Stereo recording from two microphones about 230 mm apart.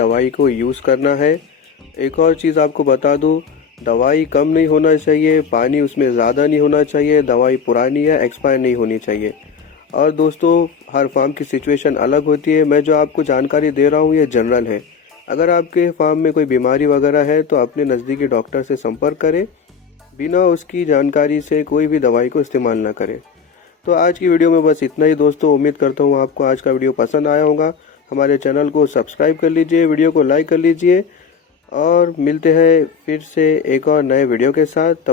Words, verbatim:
दवाई को यूज़ करना है। एक और चीज़ आपको बता दूं, दवाई कम नहीं होना चाहिए, पानी उसमें ज़्यादा नहीं होना चाहिए, दवाई पुरानी या एक्सपायर नहीं होनी चाहिए। और दोस्तों, हर फार्म की सिचुएशन अलग होती है। मैं जो आपको जानकारी दे रहा हूँ ये जनरल है। अगर आपके फार्म में कोई बीमारी वगैरह है तो अपने नज़दीकी डॉक्टर से संपर्क करें, बिना उसकी जानकारी से कोई भी दवाई को इस्तेमाल ना करें। तो आज की वीडियो में बस इतना ही दोस्तों। उम्मीद करता हूँ आपको आज का वीडियो पसंद आया होगा। हमारे चैनल को सब्सक्राइब कर लीजिए, वीडियो को लाइक कर लीजिए और मिलते हैं फिर से एक और नए वीडियो के साथ।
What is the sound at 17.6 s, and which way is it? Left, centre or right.
Speech, left.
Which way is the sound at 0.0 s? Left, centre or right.
Left.